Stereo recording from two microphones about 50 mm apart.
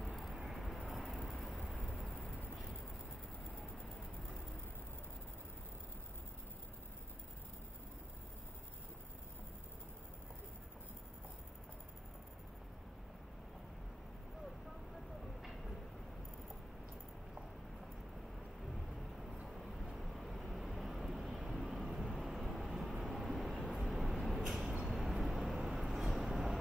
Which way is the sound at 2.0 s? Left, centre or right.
Centre.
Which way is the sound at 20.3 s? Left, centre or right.
Centre.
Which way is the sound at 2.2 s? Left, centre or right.
Left.